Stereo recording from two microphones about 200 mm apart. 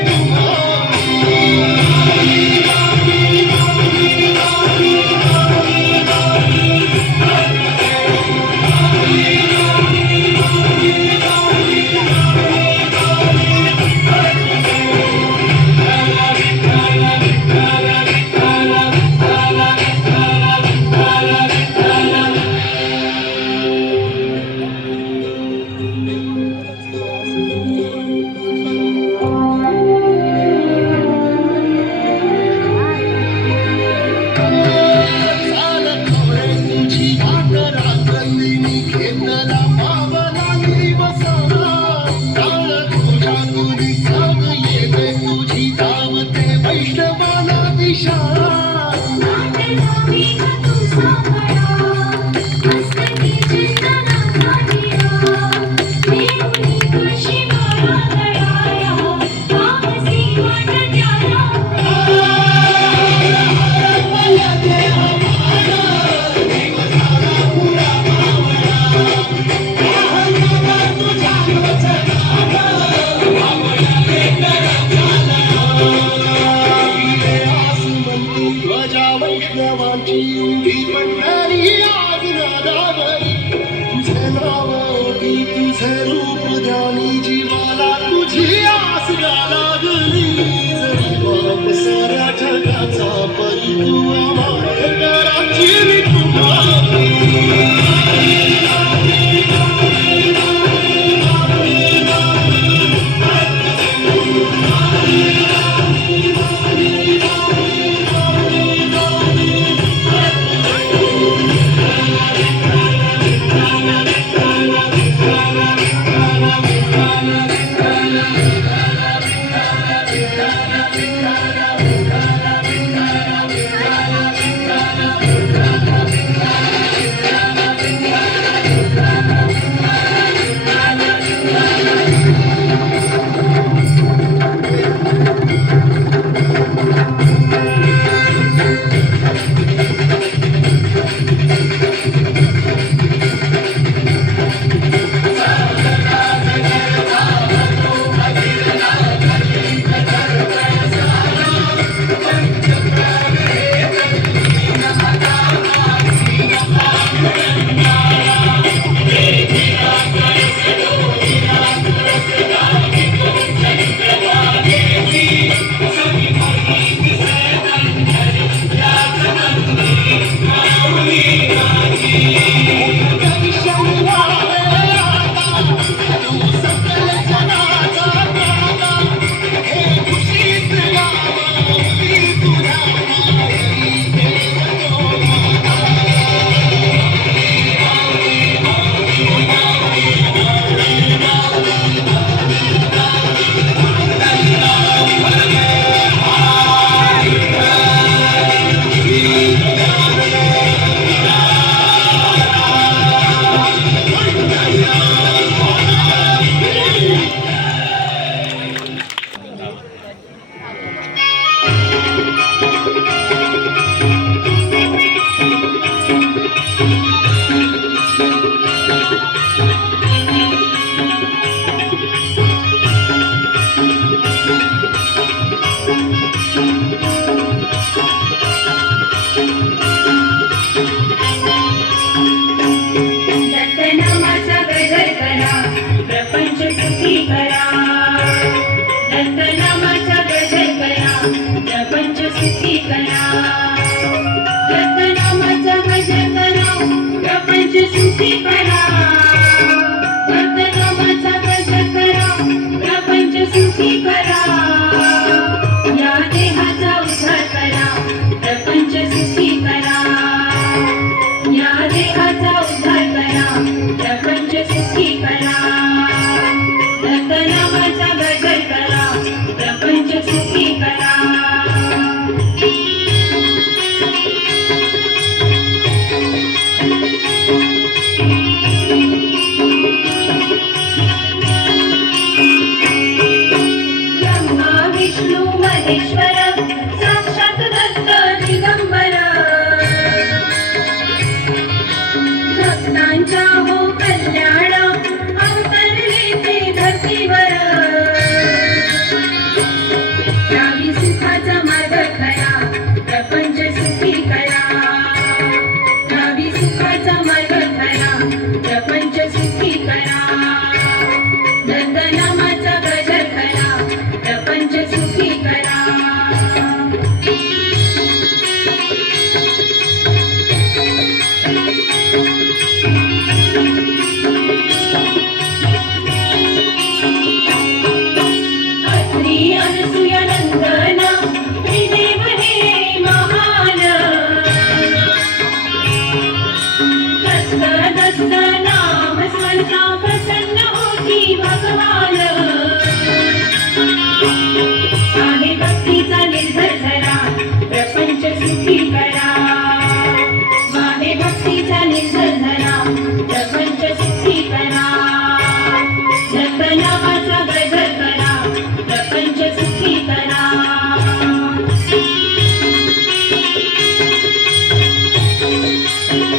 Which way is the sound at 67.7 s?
40° left (ahead or behind).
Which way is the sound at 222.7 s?
40° left (ahead or behind).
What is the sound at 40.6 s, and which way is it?
Music, 55° left (ahead or behind).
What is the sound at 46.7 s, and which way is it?
Music, 55° left (ahead or behind).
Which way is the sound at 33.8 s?
55° left (ahead or behind).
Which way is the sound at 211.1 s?
40° left (ahead or behind).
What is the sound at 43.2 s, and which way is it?
Music, 55° left (ahead or behind).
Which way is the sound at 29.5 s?
55° left (ahead or behind).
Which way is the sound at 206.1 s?
45° left (ahead or behind).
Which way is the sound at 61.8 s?
40° left (ahead or behind).